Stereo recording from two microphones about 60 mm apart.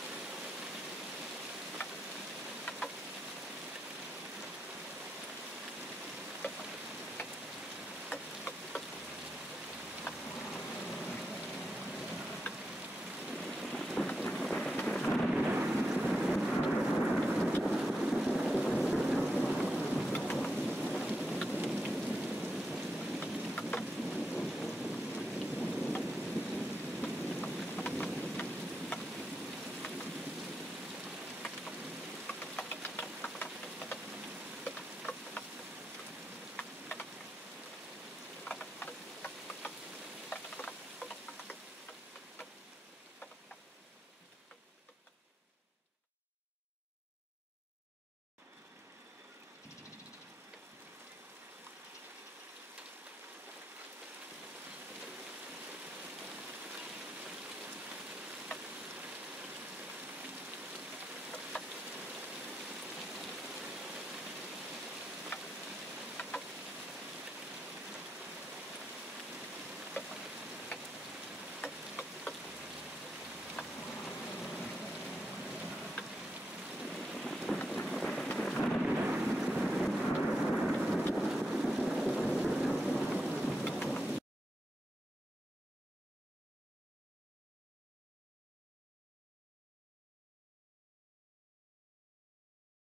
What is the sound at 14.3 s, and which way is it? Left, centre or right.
Boat, centre.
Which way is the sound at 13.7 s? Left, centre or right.
Centre.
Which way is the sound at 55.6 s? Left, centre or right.
Right.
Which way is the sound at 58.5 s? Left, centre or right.
Centre.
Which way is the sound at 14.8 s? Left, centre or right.
Centre.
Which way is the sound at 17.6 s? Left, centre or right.
Centre.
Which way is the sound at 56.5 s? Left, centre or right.
Right.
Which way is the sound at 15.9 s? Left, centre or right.
Centre.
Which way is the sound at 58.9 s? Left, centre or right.
Right.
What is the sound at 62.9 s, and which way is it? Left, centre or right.
Stream, centre.